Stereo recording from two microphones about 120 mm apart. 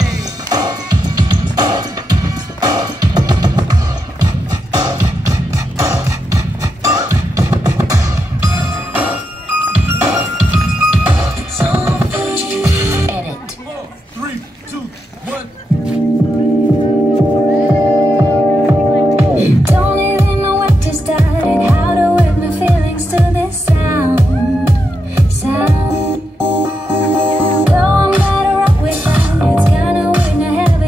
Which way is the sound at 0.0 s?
30° right (ahead or behind).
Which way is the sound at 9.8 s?
20° right (ahead or behind).